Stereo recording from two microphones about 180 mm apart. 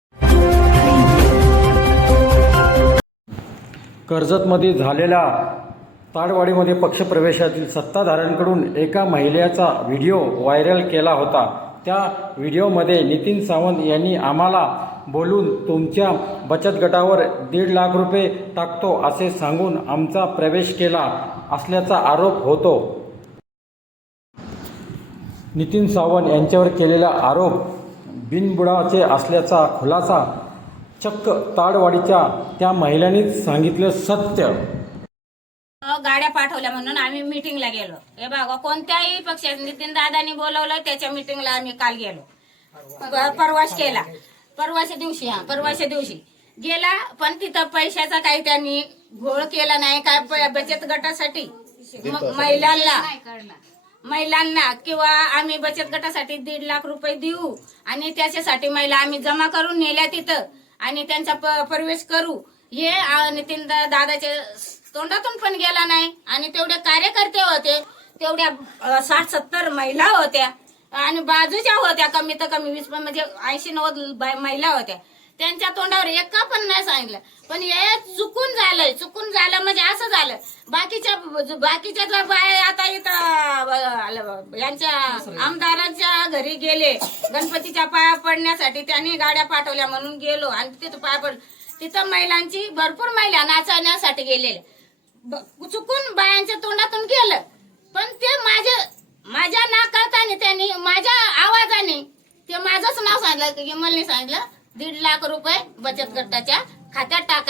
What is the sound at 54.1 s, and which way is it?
A woman's voice, centre (ahead or behind).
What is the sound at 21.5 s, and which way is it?
A man's voice, 10° left (ahead or behind).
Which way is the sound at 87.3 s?
5° left (ahead or behind).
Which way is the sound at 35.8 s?
Centre (ahead or behind).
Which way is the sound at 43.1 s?
Centre (ahead or behind).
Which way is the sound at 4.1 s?
5° left (ahead or behind).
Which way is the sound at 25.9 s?
10° left (ahead or behind).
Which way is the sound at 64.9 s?
Centre (ahead or behind).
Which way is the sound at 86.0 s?
Centre (ahead or behind).